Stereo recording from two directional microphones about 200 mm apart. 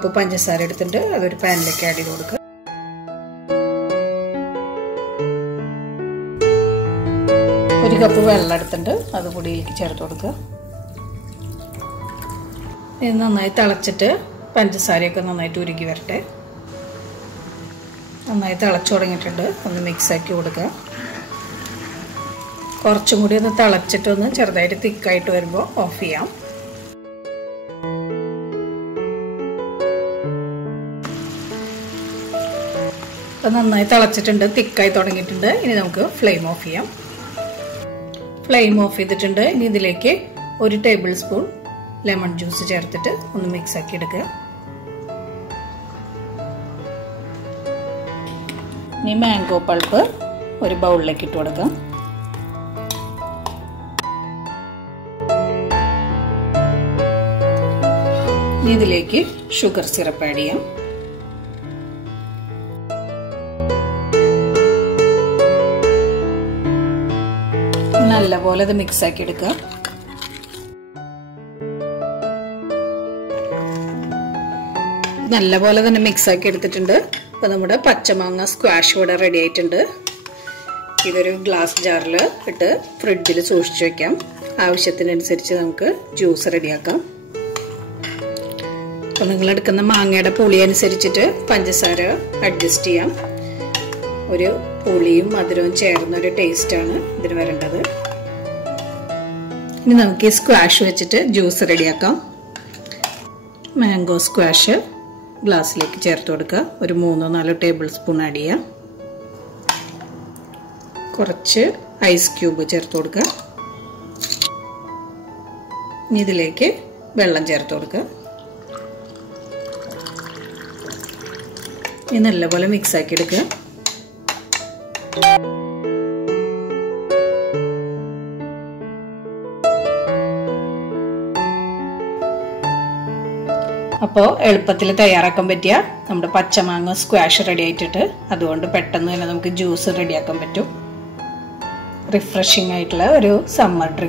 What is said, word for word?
അപ്പോൾ പഞ്ചസാര എടുത്തിട്ട് അതൊരു പാനിലേക്ക് ആഡ് ചെയ്ത് കൊടുക്കുക. ഒരു കപ്പ് വെള്ളം എടുത്തിട്ട് അത് പൊടിയിലേക്ക് ചേർത്ത് കൊടുക്കുക. ഇത് നന്നായി തിളച്ചിട്ട് പഞ്ചസാരയൊക്കെ നന്നായിട്ട് ഉരുകി വരട്ടെ. നന്നായി തിളച്ചു തുടങ്ങിയിട്ടുണ്ട്. ഒന്ന് മിക്സാക്കി കൊടുക്കുക. കുറച്ചും കൂടി ഒന്ന് തിളച്ചിട്ടൊന്ന് ചെറുതായിട്ട് തിക്കായിട്ട് വരുമ്പോൾ ഓഫ് ചെയ്യാം. അപ്പം നന്നായി തിളച്ചിട്ടുണ്ട്, തിക്കായി തുടങ്ങിയിട്ടുണ്ട്. ഇനി നമുക്ക് ഫ്ലെയിം ഓഫ് ചെയ്യാം. ഫ്ലെയിം ഓഫ് ചെയ്തിട്ടുണ്ട്. ഇനി ഇതിലേക്ക് ഒരു ടേബിൾ സ്പൂൺ ലെമൺ ജ്യൂസ് ചേർത്തിട്ട് ഒന്ന് മിക്സ് ആക്കി എടുക്കുക. ഇനി മാംഗോ പൾപ്പ് ഒരു ബൗളിലേക്ക് ഇട്ട് കൊടുക്കാം. ഇനി ഇതിലേക്ക് ഷുഗർ സിറപ്പ് ആഡ് ചെയ്യാം. നല്ലപോലെ അത് മിക്സ് ആക്കി എടുക്കുക. നല്ലപോലെ തന്നെ മിക്സ് ആക്കി എടുത്തിട്ടുണ്ട്. അപ്പോൾ നമ്മുടെ പച്ചമാങ്ങ സ്ക്വാഷ് ഇവിടെ റെഡി ആയിട്ടുണ്ട്. ഇതൊരു ഗ്ലാസ് ജാറിൽ ഇട്ട് ഫ്രിഡ്ജിൽ സൂക്ഷിച്ചു വെക്കാം. ആവശ്യത്തിനനുസരിച്ച് നമുക്ക് ജ്യൂസ് റെഡിയാക്കാം. അപ്പോൾ നിങ്ങളെടുക്കുന്ന മാങ്ങയുടെ പുളി അനുസരിച്ചിട്ട് പഞ്ചസാര അഡ്ജസ്റ്റ് ചെയ്യാം. ഒരു പുളിയും മധുരവും ചേർന്നൊരു ടേസ്റ്റാണ് ഇതിന് വരേണ്ടത്. ഇനി നമുക്ക് ഈ സ്ക്വാഷ് വെച്ചിട്ട് ജ്യൂസ് റെഡിയാക്കാം. മാംഗോ സ്ക്വാഷ് ഗ്ലാസ്സിലേക്ക് ചേർത്ത് കൊടുക്കുക. ഒരു മൂന്നോ നാലോ ടേബിൾ സ്പൂൺ ആഡ് ചെയ്യുക. കുറച്ച് ഐസ് ക്യൂബ് ചേർത്ത് കൊടുക്കുക. ഇനി ഇതിലേക്ക് വെള്ളം ചേർത്ത് കൊടുക്കുക. ഇനി നല്ലപോലെ മിക്സ് ആക്കി എടുക്കുക. അപ്പോൾ എളുപ്പത്തിൽ തയ്യാറാക്കാൻ പറ്റിയ നമ്മുടെ പച്ചമാങ്ങ സ്ക്വാഷ് റെഡി ആയിട്ടിട്ട് അതുകൊണ്ട് പെട്ടെന്ന് തന്നെ നമുക്ക് ജ്യൂസ് റെഡിയാക്കാൻ പറ്റും. റിഫ്രഷിംഗ് ആയിട്ടുള്ള ഒരു സമ്മർ ഡ്രിങ്ക്.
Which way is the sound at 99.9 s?
40° right (ahead or behind).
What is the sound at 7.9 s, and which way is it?
Speech, centre (ahead or behind).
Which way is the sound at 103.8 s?
50° right (ahead or behind).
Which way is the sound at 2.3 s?
40° right (ahead or behind).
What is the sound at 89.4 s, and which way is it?
A woman's voice, 45° right (ahead or behind).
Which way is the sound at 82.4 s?
45° right (ahead or behind).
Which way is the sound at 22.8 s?
40° right (ahead or behind).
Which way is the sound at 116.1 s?
40° right (ahead or behind).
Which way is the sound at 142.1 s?
5° right (ahead or behind).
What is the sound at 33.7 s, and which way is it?
Speech, 45° right (ahead or behind).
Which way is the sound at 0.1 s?
40° right (ahead or behind).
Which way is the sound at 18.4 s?
40° right (ahead or behind).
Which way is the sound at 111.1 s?
40° right (ahead or behind).